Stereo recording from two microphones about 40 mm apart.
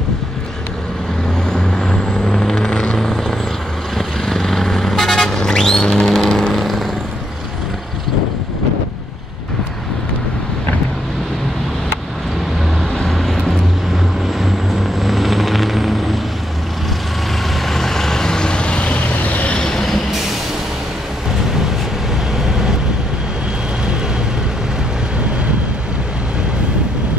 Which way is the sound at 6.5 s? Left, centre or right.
Centre.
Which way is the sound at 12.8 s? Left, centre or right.
Centre.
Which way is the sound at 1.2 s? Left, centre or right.
Centre.